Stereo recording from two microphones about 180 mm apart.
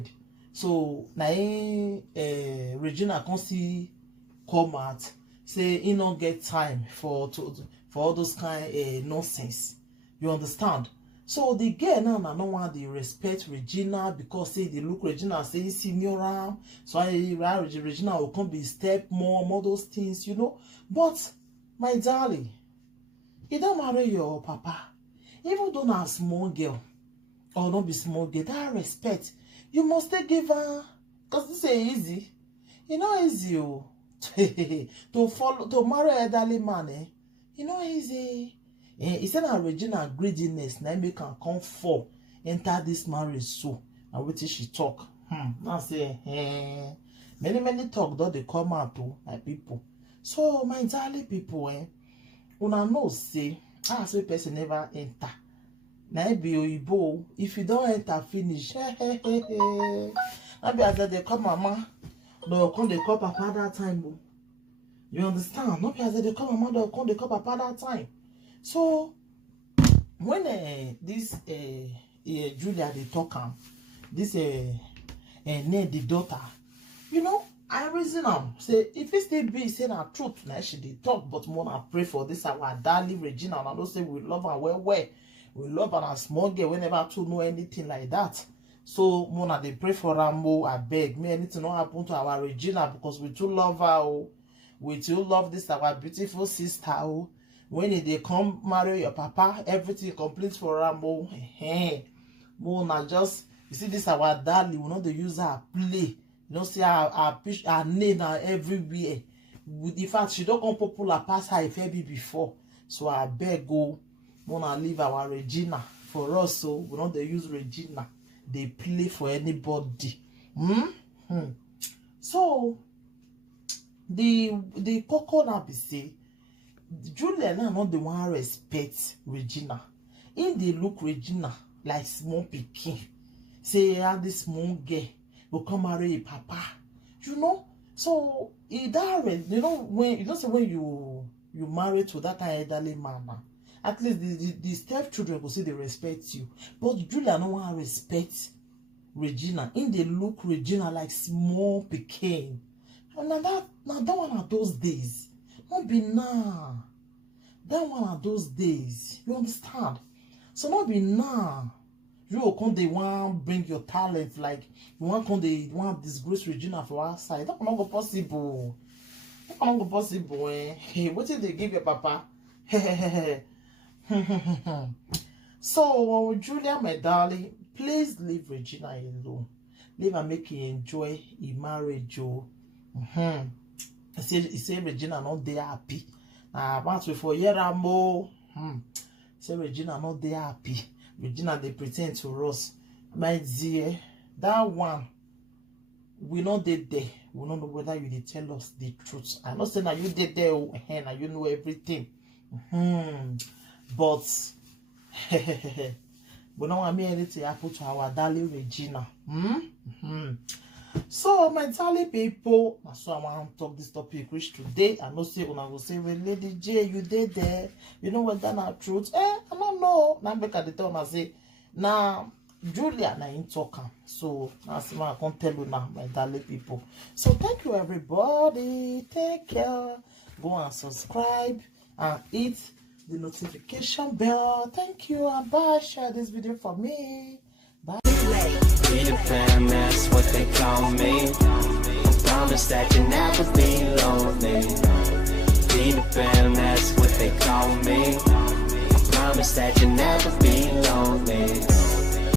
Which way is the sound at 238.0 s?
Centre (ahead or behind).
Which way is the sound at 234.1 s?
30° left (ahead or behind).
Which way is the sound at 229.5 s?
25° left (ahead or behind).